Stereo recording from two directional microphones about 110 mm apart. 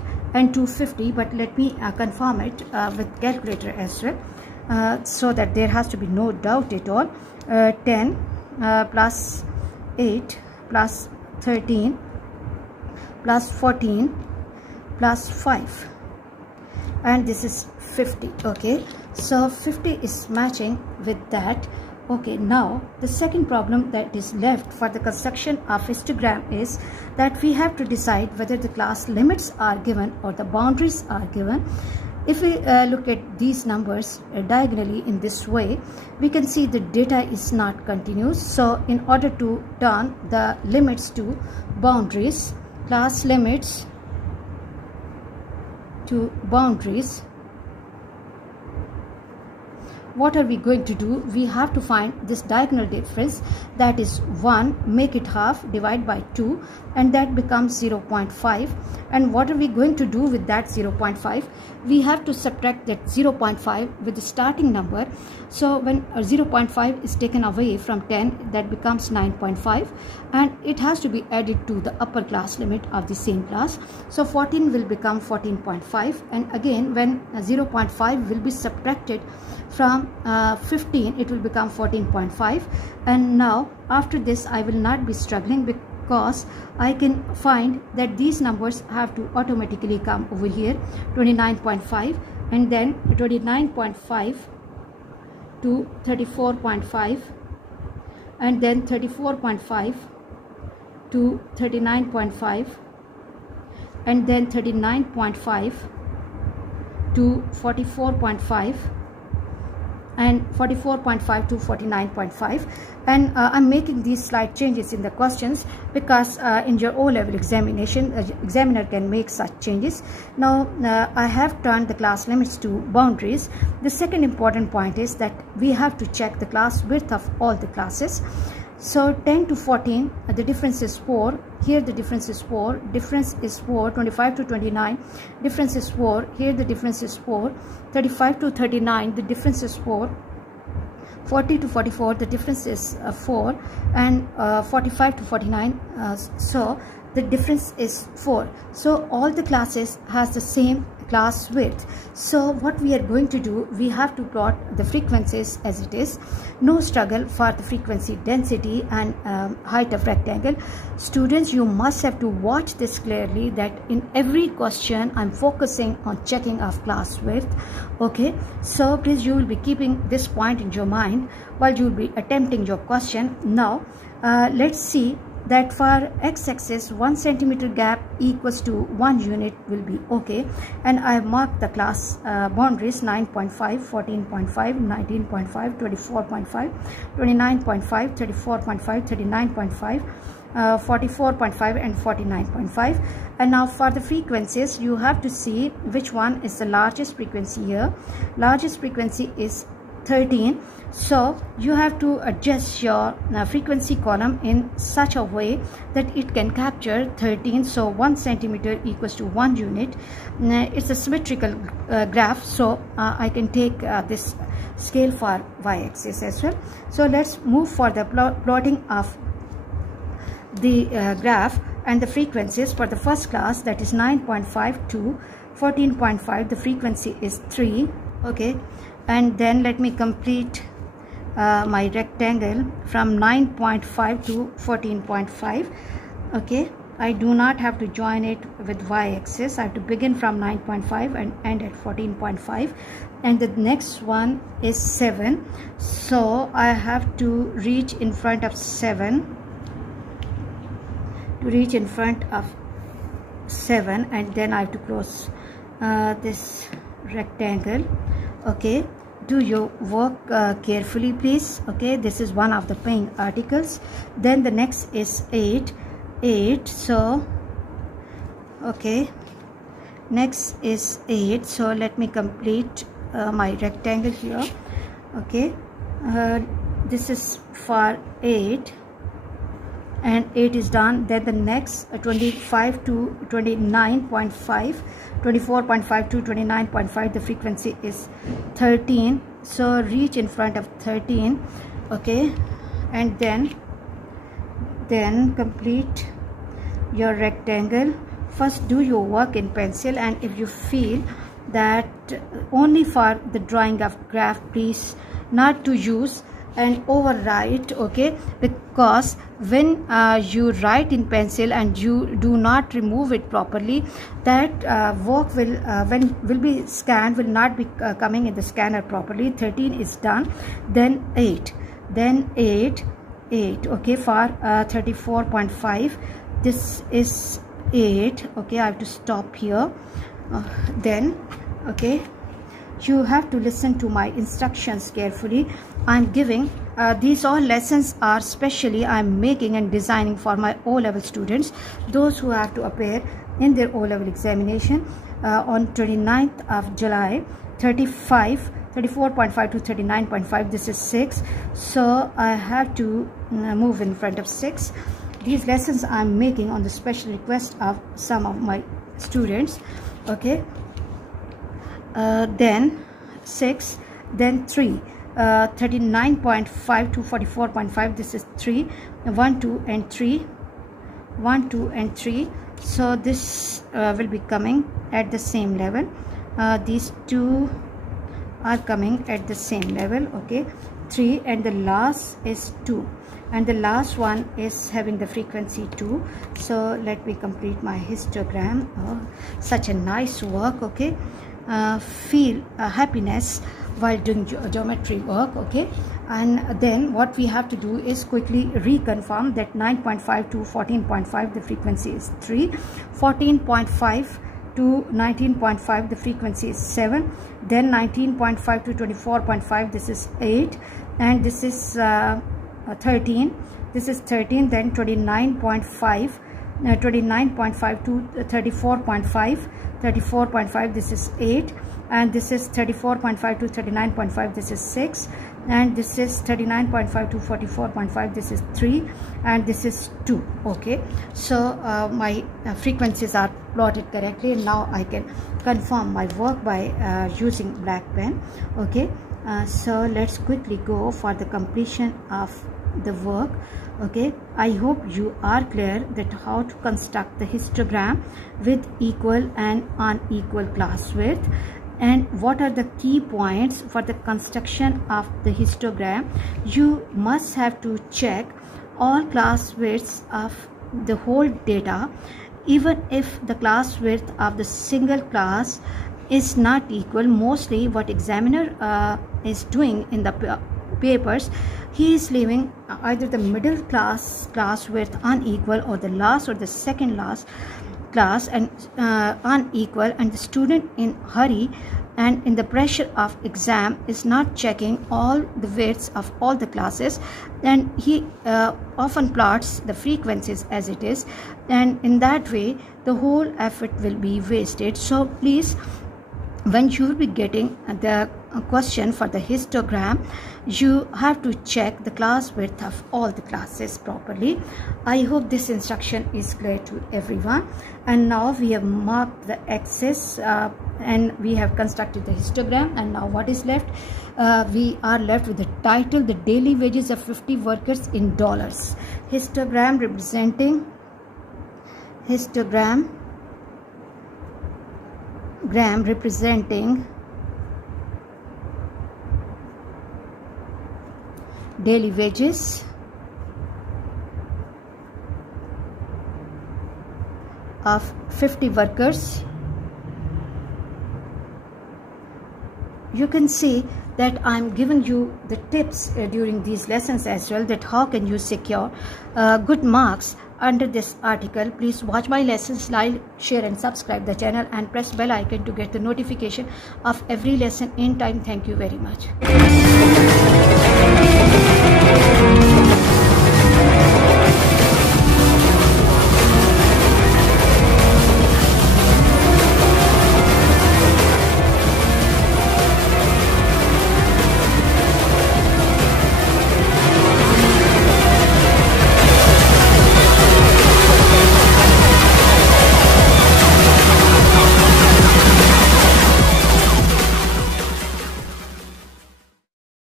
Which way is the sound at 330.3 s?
5° left (ahead or behind).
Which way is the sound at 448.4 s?
15° right (ahead or behind).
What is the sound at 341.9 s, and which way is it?
A woman's voice, 15° left (ahead or behind).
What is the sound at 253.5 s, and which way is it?
A woman's voice, 20° right (ahead or behind).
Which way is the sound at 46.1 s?
40° left (ahead or behind).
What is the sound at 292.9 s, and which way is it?
A woman's voice, 5° right (ahead or behind).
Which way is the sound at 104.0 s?
45° left (ahead or behind).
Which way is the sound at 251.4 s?
15° right (ahead or behind).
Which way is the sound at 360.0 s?
15° left (ahead or behind).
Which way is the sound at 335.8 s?
5° right (ahead or behind).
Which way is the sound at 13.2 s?
25° left (ahead or behind).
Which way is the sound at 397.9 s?
25° left (ahead or behind).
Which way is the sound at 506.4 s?
30° left (ahead or behind).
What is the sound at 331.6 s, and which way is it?
Speech, 10° right (ahead or behind).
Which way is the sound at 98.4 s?
45° left (ahead or behind).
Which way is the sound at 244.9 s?
15° left (ahead or behind).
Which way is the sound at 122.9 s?
15° left (ahead or behind).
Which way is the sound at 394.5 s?
45° left (ahead or behind).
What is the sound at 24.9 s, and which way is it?
A woman's voice, 20° left (ahead or behind).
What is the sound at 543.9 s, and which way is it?
A woman's voice, 15° left (ahead or behind).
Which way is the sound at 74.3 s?
30° left (ahead or behind).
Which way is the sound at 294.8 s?
25° right (ahead or behind).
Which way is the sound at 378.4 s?
Centre (ahead or behind).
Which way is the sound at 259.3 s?
15° left (ahead or behind).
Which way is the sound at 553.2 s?
30° left (ahead or behind).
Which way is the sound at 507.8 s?
20° left (ahead or behind).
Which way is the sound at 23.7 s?
40° left (ahead or behind).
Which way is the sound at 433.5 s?
35° left (ahead or behind).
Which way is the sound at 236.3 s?
5° right (ahead or behind).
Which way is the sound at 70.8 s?
50° left (ahead or behind).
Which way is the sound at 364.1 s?
25° left (ahead or behind).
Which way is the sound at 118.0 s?
25° left (ahead or behind).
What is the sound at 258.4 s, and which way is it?
A woman's voice, centre (ahead or behind).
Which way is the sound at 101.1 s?
45° left (ahead or behind).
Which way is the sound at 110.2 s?
45° left (ahead or behind).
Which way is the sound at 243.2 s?
30° left (ahead or behind).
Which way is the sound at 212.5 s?
15° left (ahead or behind).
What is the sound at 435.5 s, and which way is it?
A woman's voice, 25° right (ahead or behind).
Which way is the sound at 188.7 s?
20° left (ahead or behind).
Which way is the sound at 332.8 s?
30° right (ahead or behind).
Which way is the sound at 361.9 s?
5° right (ahead or behind).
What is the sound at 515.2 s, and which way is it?
A woman's voice, 50° left (ahead or behind).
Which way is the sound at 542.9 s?
30° left (ahead or behind).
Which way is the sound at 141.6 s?
35° left (ahead or behind).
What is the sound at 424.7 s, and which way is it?
A woman's voice, 20° left (ahead or behind).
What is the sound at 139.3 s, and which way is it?
Speech, 30° left (ahead or behind).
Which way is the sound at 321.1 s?
Centre (ahead or behind).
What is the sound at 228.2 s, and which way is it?
A woman's voice, 5° left (ahead or behind).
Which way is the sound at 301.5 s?
15° right (ahead or behind).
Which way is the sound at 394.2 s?
25° left (ahead or behind).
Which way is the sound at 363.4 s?
10° left (ahead or behind).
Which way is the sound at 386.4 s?
25° right (ahead or behind).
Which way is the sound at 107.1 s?
45° left (ahead or behind).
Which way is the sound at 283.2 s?
15° left (ahead or behind).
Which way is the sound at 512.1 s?
45° left (ahead or behind).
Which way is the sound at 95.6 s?
45° left (ahead or behind).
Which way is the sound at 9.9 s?
25° left (ahead or behind).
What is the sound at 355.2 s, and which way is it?
A woman's voice, 15° right (ahead or behind).